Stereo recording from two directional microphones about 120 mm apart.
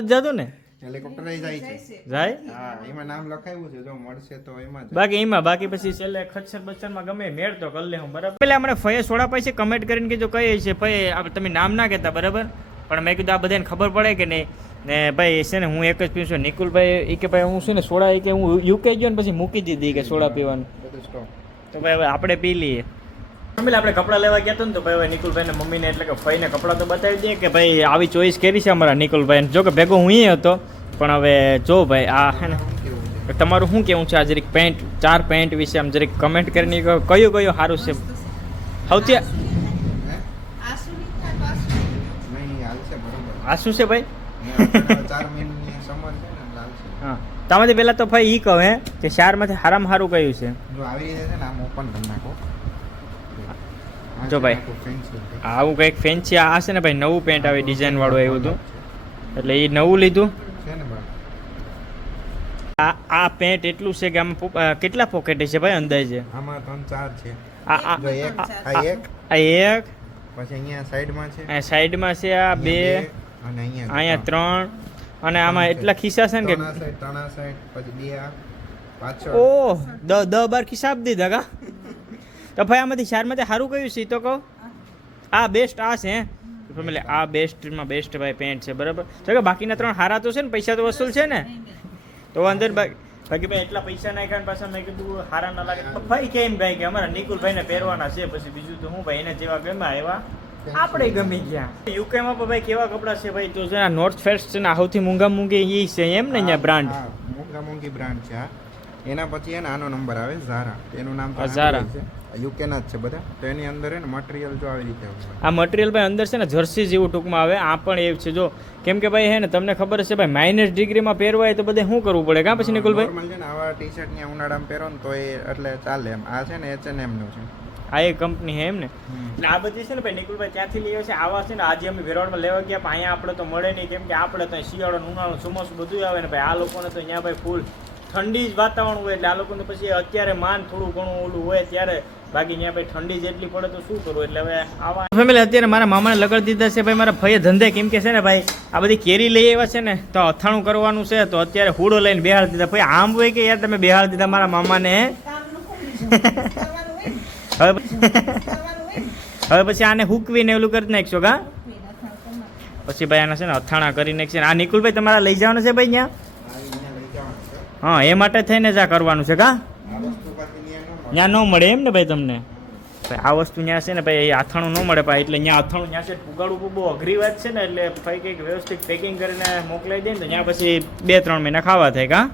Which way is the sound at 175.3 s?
85° left.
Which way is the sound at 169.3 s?
30° left (ahead or behind).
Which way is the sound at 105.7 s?
5° right (ahead or behind).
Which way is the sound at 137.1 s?
30° left (ahead or behind).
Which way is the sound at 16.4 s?
20° right (ahead or behind).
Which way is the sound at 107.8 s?
Centre (ahead or behind).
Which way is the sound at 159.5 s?
15° left (ahead or behind).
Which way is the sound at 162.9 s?
10° left (ahead or behind).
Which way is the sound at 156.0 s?
25° left (ahead or behind).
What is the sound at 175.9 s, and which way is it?
A man's voice, 25° left (ahead or behind).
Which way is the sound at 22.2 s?
10° left (ahead or behind).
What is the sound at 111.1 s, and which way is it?
A man's voice, 5° left (ahead or behind).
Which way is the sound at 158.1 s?
30° left (ahead or behind).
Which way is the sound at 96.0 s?
15° left (ahead or behind).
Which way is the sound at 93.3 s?
20° left (ahead or behind).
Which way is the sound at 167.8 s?
15° left (ahead or behind).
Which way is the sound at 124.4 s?
15° right (ahead or behind).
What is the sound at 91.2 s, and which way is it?
A man's voice, centre (ahead or behind).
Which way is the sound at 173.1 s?
25° left (ahead or behind).